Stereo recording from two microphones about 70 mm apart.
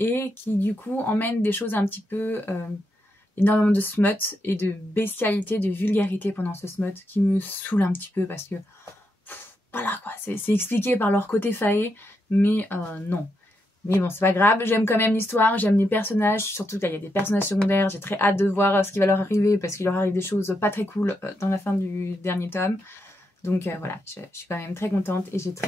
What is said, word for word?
et qui du coup emmène des choses un petit peu, euh, énormément de smut et de bestialité, de vulgarité pendant ce smut qui me saoule un petit peu parce que pff, voilà quoi, c'est expliqué par leur côté faé, mais euh, non. Mais bon, c'est pas grave, j'aime quand même l'histoire, j'aime les personnages, surtout qu'il y a des personnages secondaires, j'ai très hâte de voir ce qui va leur arriver parce qu'il leur arrive des choses pas très cool dans la fin du dernier tome. Donc euh, voilà, je, je suis quand même très contente et j'ai très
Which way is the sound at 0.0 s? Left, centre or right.
Left.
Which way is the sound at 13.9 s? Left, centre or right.
Left.